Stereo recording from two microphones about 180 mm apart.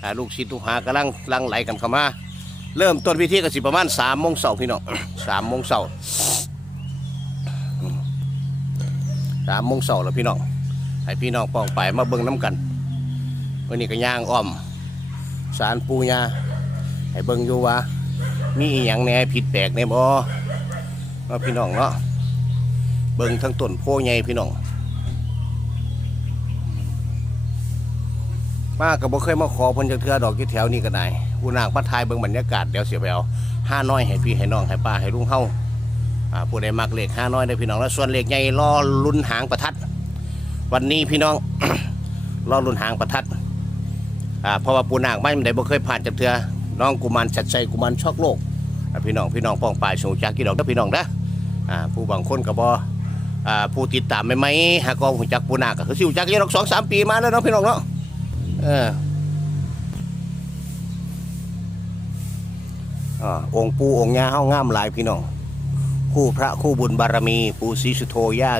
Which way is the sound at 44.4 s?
Centre (ahead or behind).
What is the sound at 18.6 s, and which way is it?
Speech, 10° left (ahead or behind).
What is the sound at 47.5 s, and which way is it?
Speech, 20° left (ahead or behind).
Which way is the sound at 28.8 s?
5° right (ahead or behind).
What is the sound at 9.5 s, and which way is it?
Speech, 20° left (ahead or behind).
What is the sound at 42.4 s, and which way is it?
Speech, 10° left (ahead or behind).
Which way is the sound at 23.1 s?
Centre (ahead or behind).